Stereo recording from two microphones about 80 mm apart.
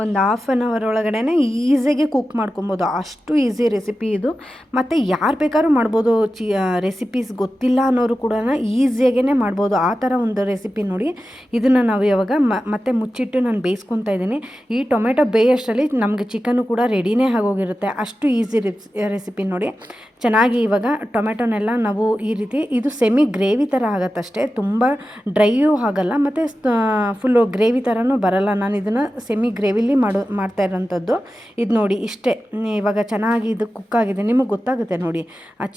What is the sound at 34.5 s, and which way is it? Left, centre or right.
Speech, centre.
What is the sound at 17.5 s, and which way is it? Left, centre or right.
Speech, centre.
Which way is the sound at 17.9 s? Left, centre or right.
Centre.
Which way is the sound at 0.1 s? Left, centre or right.
Centre.